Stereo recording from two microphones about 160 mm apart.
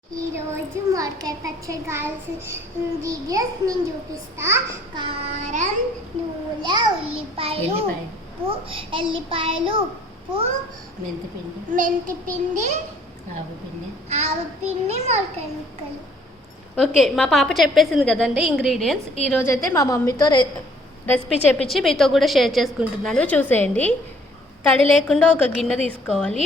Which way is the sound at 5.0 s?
30° right (ahead or behind).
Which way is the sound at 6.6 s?
30° right (ahead or behind).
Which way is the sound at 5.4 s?
50° right (ahead or behind).